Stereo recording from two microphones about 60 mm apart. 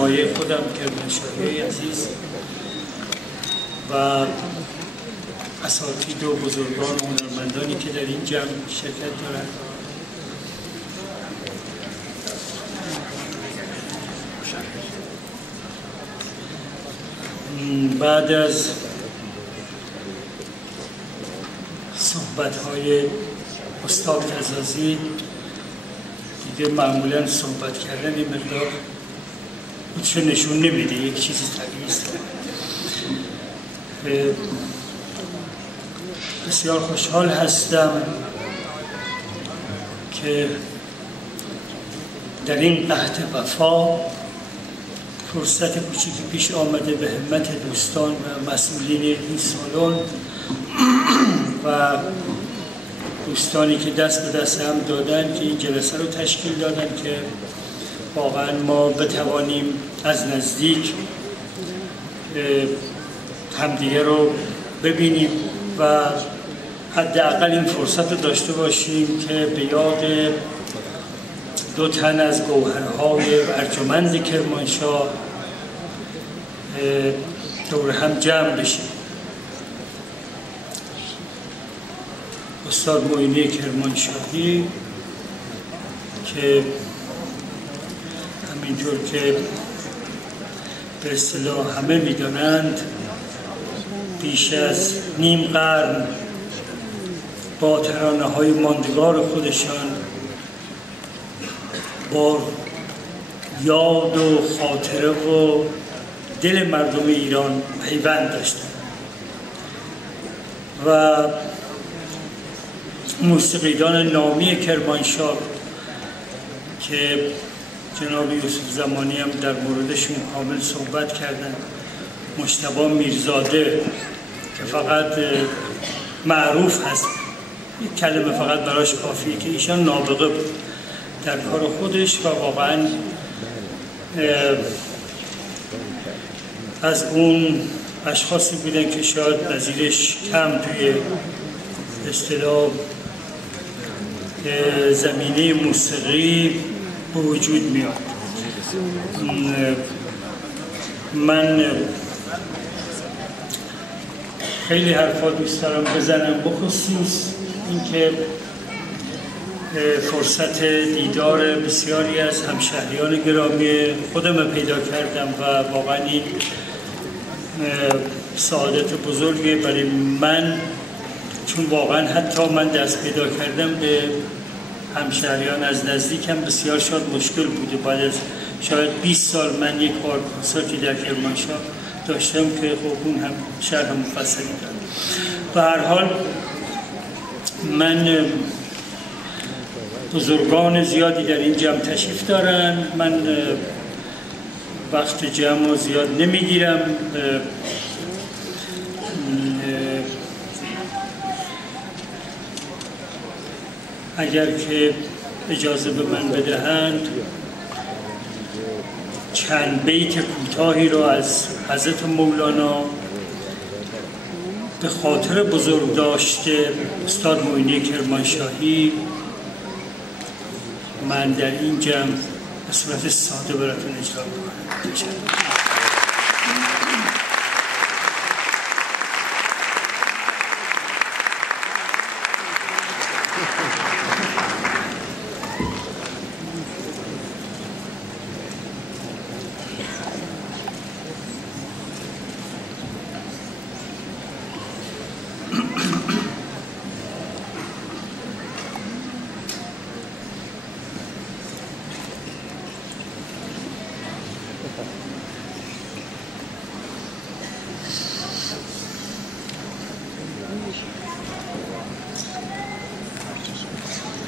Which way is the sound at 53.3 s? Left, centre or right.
Centre.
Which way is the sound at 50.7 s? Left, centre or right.
Centre.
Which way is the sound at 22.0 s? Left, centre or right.
Centre.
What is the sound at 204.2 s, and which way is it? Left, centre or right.
A man's voice, right.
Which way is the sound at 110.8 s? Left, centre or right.
Centre.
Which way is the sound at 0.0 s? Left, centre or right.
Centre.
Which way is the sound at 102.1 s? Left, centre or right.
Centre.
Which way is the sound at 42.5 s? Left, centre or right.
Centre.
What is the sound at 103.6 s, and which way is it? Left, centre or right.
A man's voice, right.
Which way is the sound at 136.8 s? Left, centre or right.
Centre.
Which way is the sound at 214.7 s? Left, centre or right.
Centre.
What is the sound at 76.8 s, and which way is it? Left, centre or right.
A man's voice, centre.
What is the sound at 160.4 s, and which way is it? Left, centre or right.
A man's voice, right.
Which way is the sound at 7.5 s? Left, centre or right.
Centre.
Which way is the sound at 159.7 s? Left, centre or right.
Right.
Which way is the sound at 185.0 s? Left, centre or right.
Centre.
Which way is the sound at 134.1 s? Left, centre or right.
Centre.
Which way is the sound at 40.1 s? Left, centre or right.
Centre.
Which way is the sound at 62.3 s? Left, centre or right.
Centre.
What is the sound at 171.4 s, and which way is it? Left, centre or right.
A man's voice, centre.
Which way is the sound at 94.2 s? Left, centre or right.
Centre.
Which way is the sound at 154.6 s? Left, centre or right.
Right.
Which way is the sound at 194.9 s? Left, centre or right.
Centre.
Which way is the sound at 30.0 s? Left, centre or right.
Centre.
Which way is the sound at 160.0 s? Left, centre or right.
Centre.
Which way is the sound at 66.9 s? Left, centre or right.
Centre.